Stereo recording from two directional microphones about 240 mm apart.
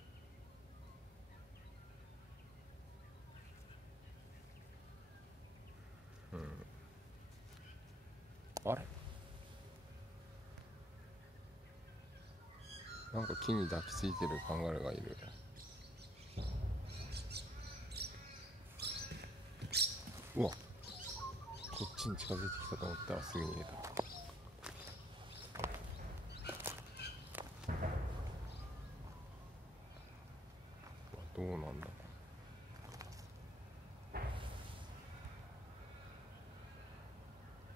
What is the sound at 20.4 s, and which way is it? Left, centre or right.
Speech, centre.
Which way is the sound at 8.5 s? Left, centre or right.
Centre.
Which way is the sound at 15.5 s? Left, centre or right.
Right.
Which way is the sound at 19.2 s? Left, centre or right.
Right.